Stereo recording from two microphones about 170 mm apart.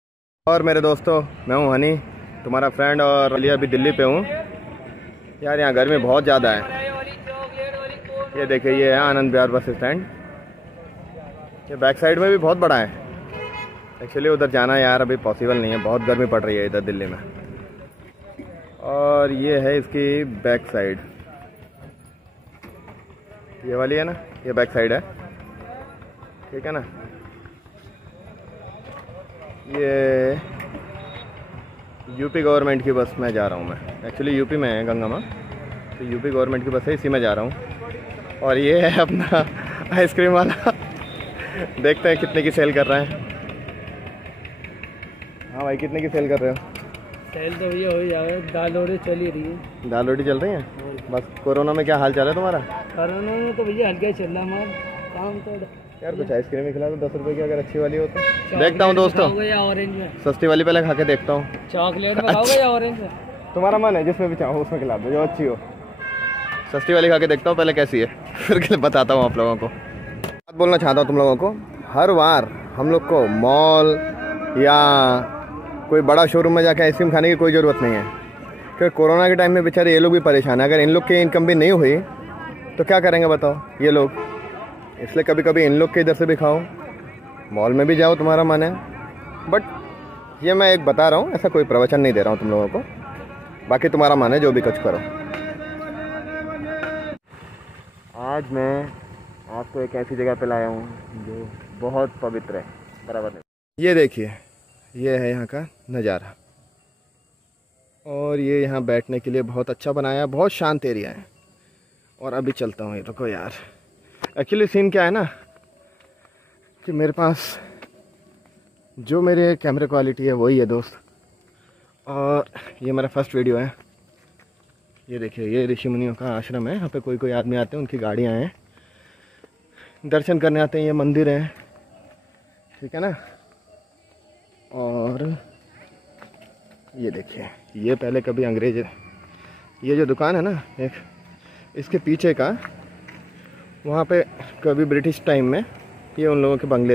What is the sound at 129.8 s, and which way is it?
Speech, 5° left (ahead or behind).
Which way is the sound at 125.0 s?
Centre (ahead or behind).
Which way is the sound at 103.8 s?
5° left (ahead or behind).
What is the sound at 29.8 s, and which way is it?
Speech, 5° left (ahead or behind).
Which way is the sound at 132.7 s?
20° left (ahead or behind).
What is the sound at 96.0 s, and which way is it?
Music, centre (ahead or behind).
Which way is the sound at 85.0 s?
10° left (ahead or behind).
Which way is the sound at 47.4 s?
55° left (ahead or behind).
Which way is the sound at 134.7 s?
25° left (ahead or behind).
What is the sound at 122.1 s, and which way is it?
Speech, 5° left (ahead or behind).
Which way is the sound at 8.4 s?
10° left (ahead or behind).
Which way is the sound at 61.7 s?
35° left (ahead or behind).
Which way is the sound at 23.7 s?
15° left (ahead or behind).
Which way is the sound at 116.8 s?
20° left (ahead or behind).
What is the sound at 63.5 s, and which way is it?
A man's voice, 10° left (ahead or behind).